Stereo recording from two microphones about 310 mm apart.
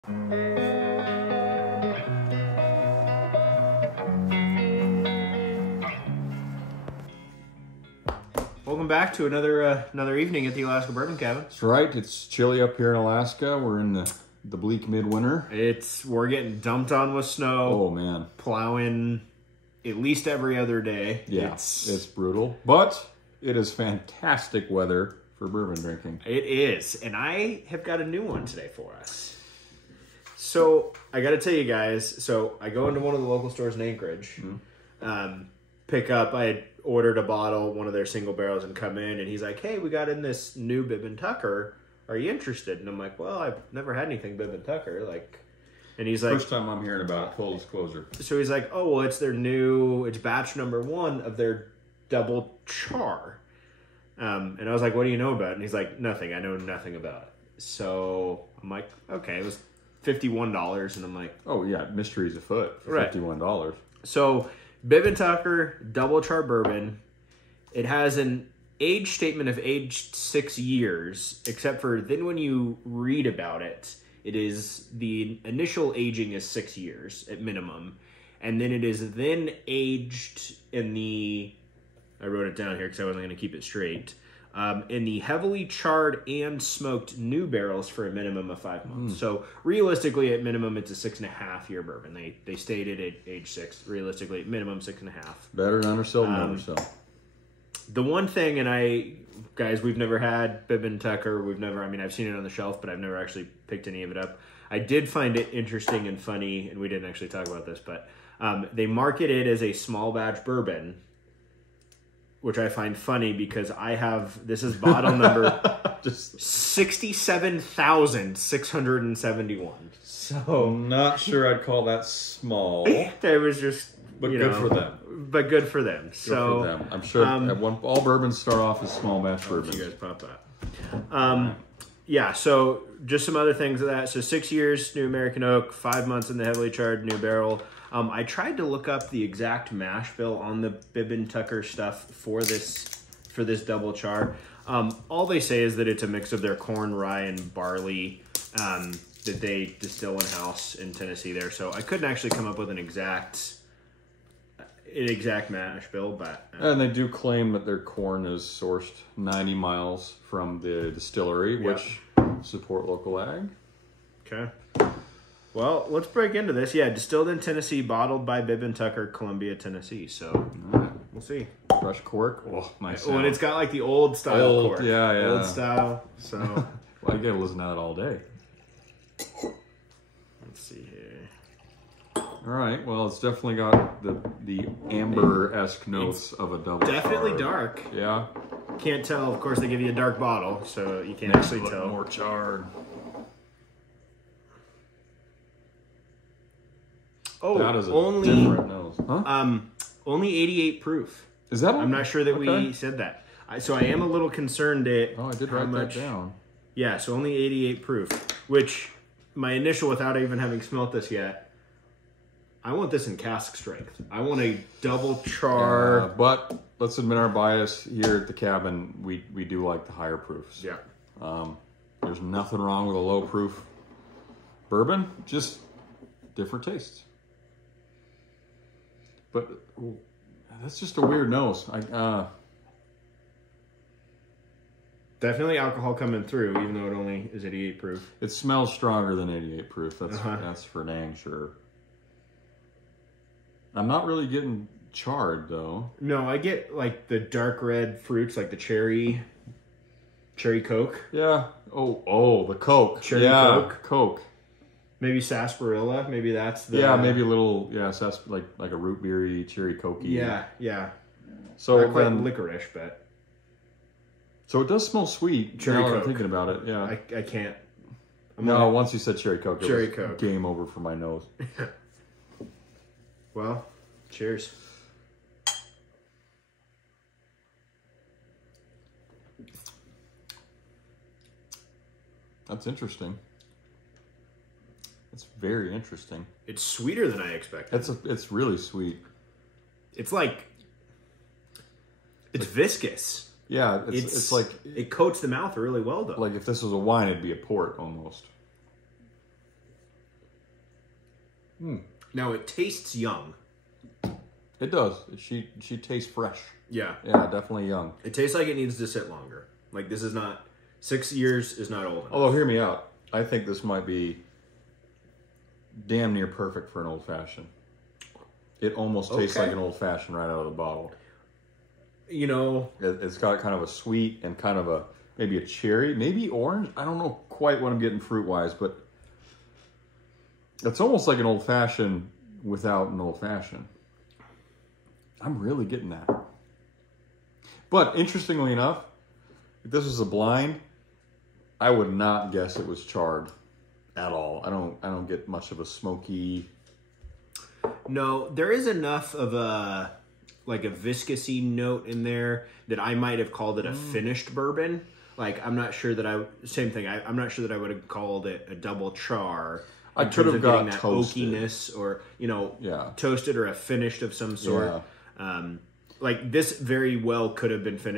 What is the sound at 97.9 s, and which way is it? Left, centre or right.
Speech, centre.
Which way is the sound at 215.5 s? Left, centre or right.
Centre.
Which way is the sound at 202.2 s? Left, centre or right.
Centre.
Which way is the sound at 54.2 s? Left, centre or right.
Centre.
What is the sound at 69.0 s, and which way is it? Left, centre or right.
Speech, centre.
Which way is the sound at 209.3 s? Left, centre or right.
Centre.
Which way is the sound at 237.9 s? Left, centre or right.
Centre.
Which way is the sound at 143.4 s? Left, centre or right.
Centre.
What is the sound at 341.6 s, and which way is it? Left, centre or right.
Speech, centre.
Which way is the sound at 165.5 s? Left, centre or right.
Centre.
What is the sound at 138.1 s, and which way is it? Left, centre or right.
Speech, centre.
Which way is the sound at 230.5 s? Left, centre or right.
Centre.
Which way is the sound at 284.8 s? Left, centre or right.
Centre.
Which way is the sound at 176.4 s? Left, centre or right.
Centre.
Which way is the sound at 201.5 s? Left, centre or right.
Centre.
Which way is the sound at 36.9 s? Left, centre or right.
Centre.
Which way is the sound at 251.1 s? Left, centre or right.
Centre.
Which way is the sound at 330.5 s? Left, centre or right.
Centre.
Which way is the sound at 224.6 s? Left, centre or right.
Centre.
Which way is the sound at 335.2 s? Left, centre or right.
Centre.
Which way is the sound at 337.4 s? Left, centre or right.
Centre.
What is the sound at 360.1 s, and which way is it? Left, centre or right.
Speech, centre.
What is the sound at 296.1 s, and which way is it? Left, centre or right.
Speech, centre.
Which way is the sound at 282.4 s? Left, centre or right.
Centre.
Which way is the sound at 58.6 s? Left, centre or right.
Centre.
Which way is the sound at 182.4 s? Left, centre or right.
Centre.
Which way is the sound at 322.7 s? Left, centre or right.
Centre.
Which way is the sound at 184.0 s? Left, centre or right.
Centre.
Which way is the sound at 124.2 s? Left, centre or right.
Centre.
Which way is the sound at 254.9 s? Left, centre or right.
Centre.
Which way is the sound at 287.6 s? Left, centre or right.
Centre.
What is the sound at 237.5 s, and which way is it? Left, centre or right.
Speech, centre.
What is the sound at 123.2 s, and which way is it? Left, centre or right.
Speech, centre.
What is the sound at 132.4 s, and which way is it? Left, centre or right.
Speech, centre.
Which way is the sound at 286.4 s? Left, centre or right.
Centre.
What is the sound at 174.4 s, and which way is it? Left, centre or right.
Speech, centre.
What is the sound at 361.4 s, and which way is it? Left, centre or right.
Speech, centre.